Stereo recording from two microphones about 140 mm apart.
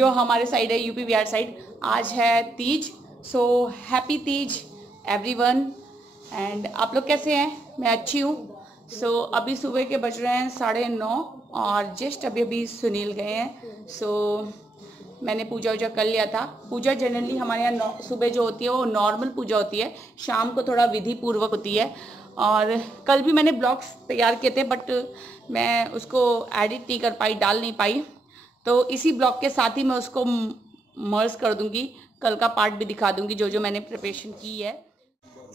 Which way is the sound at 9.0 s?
10° left (ahead or behind).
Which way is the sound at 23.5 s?
Centre (ahead or behind).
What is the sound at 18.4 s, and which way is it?
Speech, 5° left (ahead or behind).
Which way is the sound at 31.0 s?
5° left (ahead or behind).